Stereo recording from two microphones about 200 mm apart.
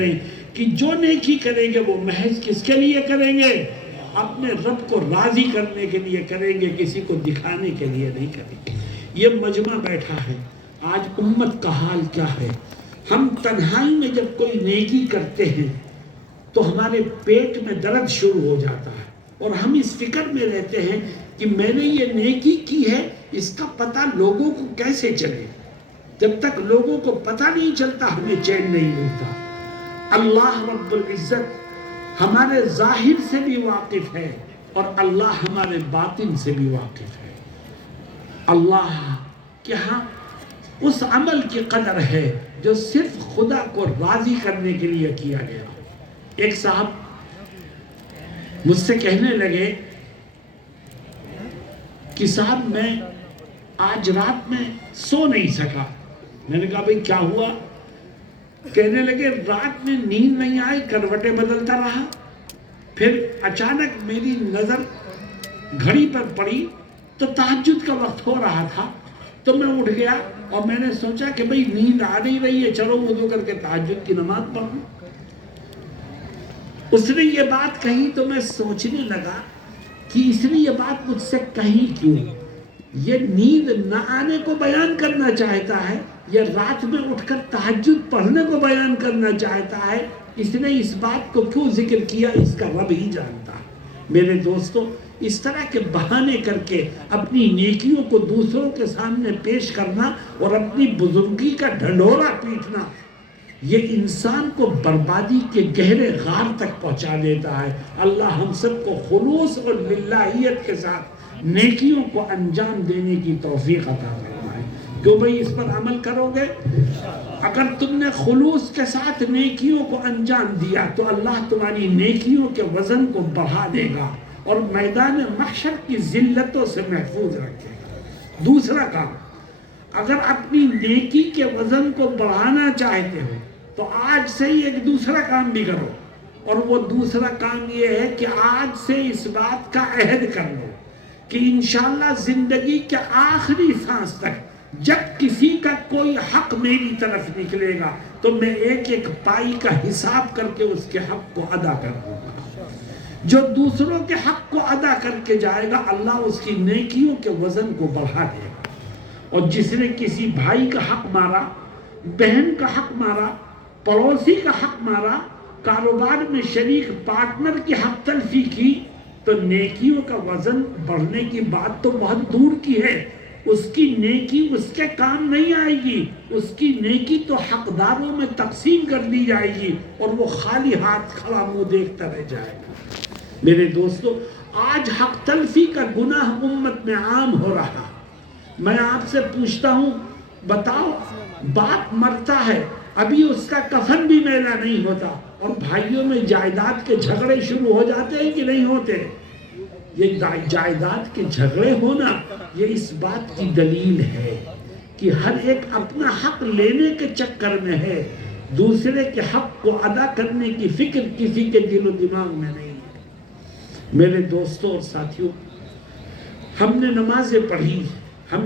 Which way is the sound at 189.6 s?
70° right (ahead or behind).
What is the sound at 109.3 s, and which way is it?
A man's voice, 55° right (ahead or behind).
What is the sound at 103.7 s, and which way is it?
A man's voice, 60° right (ahead or behind).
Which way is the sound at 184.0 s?
80° right.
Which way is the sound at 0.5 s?
65° right (ahead or behind).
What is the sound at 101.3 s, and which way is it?
A man's voice, 60° right (ahead or behind).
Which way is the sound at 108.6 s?
70° right (ahead or behind).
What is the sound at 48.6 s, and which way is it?
A man's voice, 55° right (ahead or behind).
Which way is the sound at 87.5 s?
60° right (ahead or behind).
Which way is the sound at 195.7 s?
90° right.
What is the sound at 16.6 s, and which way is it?
A man's voice, 60° right (ahead or behind).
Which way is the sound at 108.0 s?
60° right (ahead or behind).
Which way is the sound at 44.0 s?
55° right (ahead or behind).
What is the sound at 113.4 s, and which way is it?
A man's voice, 55° right (ahead or behind).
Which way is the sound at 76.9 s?
70° right (ahead or behind).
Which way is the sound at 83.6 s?
60° right (ahead or behind).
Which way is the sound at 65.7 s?
65° right (ahead or behind).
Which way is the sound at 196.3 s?
70° right (ahead or behind).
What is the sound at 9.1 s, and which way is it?
A man's voice, 60° right (ahead or behind).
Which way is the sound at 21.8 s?
65° right (ahead or behind).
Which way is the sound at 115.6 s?
50° right (ahead or behind).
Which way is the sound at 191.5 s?
60° right (ahead or behind).